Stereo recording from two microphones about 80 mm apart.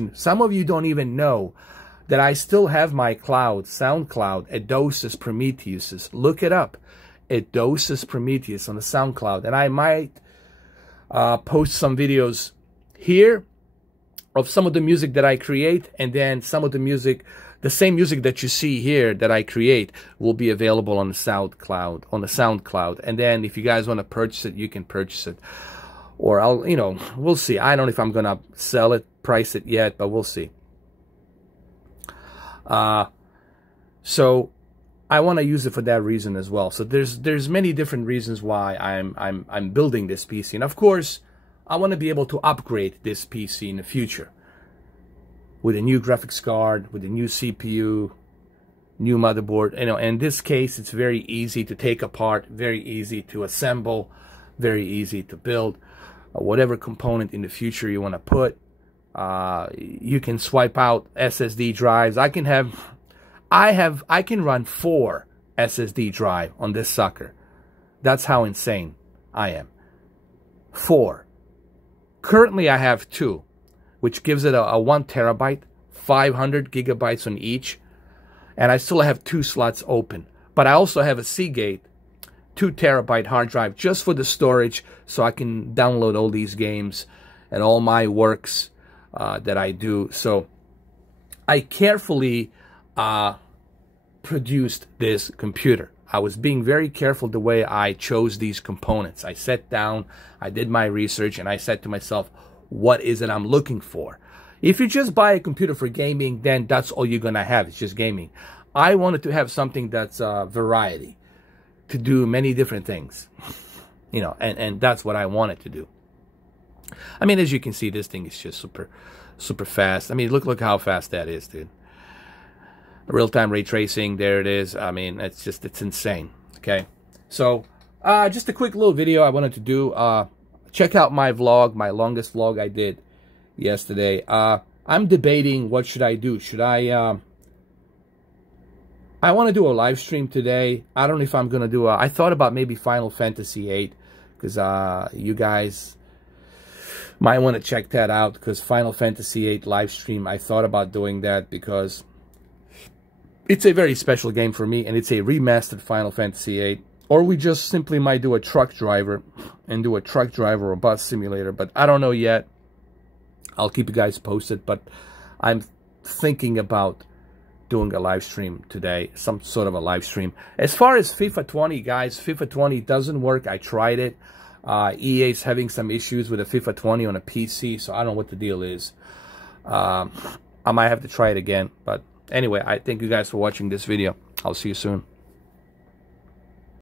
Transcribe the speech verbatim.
Some of you don't even know that I still have my cloud, SoundCloud, Edosis Prometheus. Look it up, Edosis Prometheus on the SoundCloud. And I might uh, post some videos here of some of the music that I create, and then some of the music, the same music that you see here that I create, will be available on the SoundCloud, on the SoundCloud. And then if you guys want to purchase it, you can purchase it. Or I'll, you know, we'll see. I don't know if I'm gonna sell it, price it yet, but we'll see. Uh, so I want to use it for that reason as well. So there's there's many different reasons why I'm I'm I'm building this P C, and of course I want to be able to upgrade this P C in the future with a new graphics card, with a new C P U, new motherboard. You know, in this case, it's very easy to take apart, very easy to assemble, very easy to build. Uh, whatever component in the future you want to put. Uh, you can swipe out S S D drives. I can have, I have, I can run four S S D drive on this sucker. That's how insane I am. Four. Currently, I have two, which gives it a, a one terabyte, five hundred gigabytes on each, and I still have two slots open. But I also have a Seagate two terabyte hard drive just for the storage, so I can download all these games and all my works uh, that I do. So I carefully uh, produced this computer. I was being very careful the way I chose these components. I sat down, I did my research, and I said to myself, what is it I'm looking for? If you just buy a computer for gaming, then that's all you're gonna have. It's just gaming. I wanted to have something that's uh, variety, to do many different things, you know, and, and that's what I wanted to do. I mean, as you can see, this thing is just super, super fast. I mean, look, look how fast that is, dude. Real-time ray tracing, there it is. I mean, it's just, it's insane, okay? So, uh, just a quick little video I wanted to do. Uh, check out my vlog, my longest vlog I did yesterday. Uh, I'm debating what should I do. Should I, uh, I want to do a live stream today. I don't know if I'm going to do a... I thought about maybe Final Fantasy eight, because uh, you guys might want to check that out, because Final Fantasy eight live stream, I thought about doing that because it's a very special game for me, and it's a remastered Final Fantasy eight. Or we just simply might do a truck driver and do a truck driver or bus simulator, but I don't know yet. I'll keep you guys posted, but I'm thinking about doing a live stream today, some sort of a live stream. As far as FIFA twenty, guys, FIFA twenty doesn't work. I tried it. Uh, E A's having some issues with a FIFA twenty on a P C, so I don't know what the deal is. Um, I might have to try it again. But anyway, I thank you guys for watching this video. I'll see you soon.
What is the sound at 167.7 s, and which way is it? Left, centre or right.
Speech, right.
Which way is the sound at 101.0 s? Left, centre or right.
Centre.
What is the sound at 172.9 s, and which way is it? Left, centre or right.
Speech, right.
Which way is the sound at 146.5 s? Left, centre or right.
Right.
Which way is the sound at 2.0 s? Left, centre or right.
Right.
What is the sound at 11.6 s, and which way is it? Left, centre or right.
Speech, centre.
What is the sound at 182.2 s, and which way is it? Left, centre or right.
Speech, centre.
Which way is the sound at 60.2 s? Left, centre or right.
Centre.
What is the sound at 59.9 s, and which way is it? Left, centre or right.
Speech, right.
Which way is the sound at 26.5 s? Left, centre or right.
Right.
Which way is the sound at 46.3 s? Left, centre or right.
Right.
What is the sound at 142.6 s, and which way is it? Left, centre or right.
Speech, right.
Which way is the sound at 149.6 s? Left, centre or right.
Right.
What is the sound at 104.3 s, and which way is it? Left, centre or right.
Speech, centre.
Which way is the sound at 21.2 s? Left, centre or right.
Right.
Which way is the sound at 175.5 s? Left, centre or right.
Right.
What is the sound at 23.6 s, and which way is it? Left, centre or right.
Speech, centre.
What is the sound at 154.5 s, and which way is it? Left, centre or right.
Speech, right.